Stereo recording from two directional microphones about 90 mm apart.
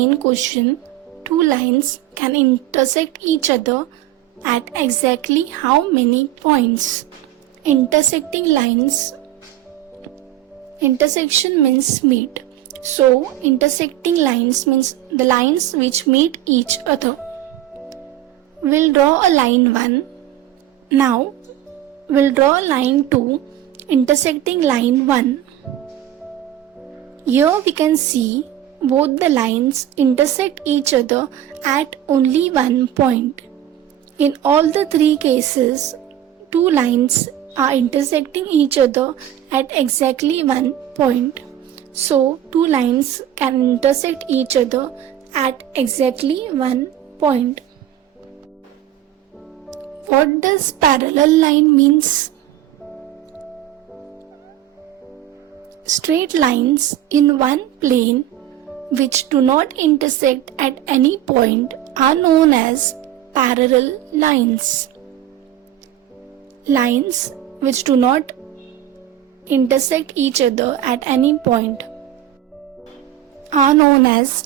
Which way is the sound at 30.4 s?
25° right (ahead or behind).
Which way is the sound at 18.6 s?
30° right (ahead or behind).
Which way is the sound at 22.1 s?
30° right (ahead or behind).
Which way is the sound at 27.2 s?
25° right (ahead or behind).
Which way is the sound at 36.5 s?
25° right (ahead or behind).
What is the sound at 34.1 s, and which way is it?
A woman's voice, 25° right (ahead or behind).